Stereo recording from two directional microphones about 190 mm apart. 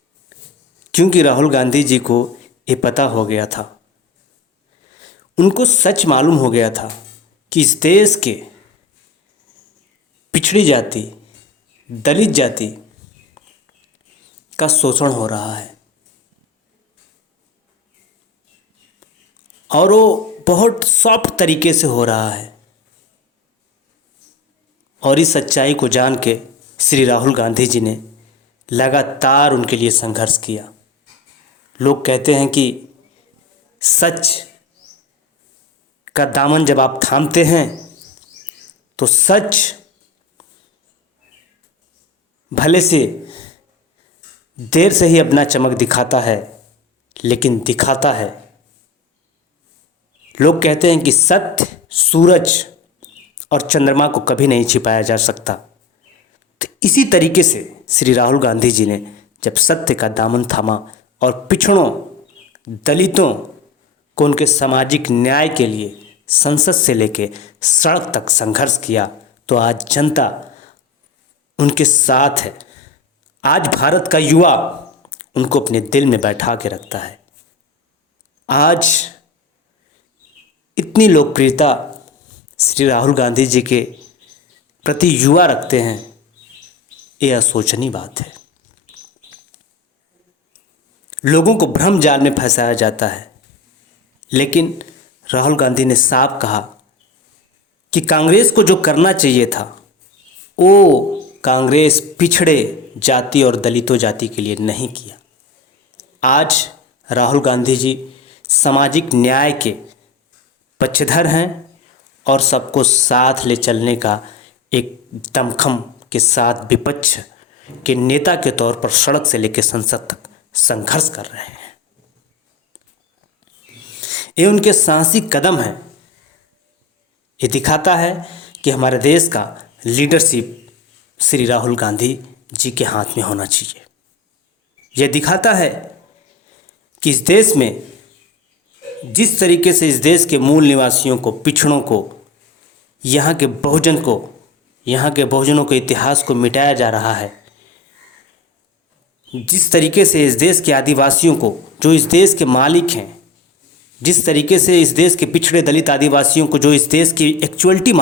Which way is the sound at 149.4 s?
45° left (ahead or behind).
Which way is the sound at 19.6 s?
45° left (ahead or behind).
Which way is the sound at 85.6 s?
30° left (ahead or behind).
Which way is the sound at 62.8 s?
50° left (ahead or behind).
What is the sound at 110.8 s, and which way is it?
A man's voice, 45° left (ahead or behind).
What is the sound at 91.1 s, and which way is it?
A man's voice, 50° left (ahead or behind).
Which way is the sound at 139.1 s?
50° left (ahead or behind).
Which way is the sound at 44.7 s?
40° left (ahead or behind).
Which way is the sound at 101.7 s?
35° left (ahead or behind).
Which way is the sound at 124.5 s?
40° left (ahead or behind).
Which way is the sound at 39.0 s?
40° left (ahead or behind).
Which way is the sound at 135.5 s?
50° left (ahead or behind).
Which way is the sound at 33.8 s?
40° left (ahead or behind).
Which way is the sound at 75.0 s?
30° left (ahead or behind).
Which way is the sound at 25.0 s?
35° left (ahead or behind).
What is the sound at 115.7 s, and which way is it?
Speech, 30° left (ahead or behind).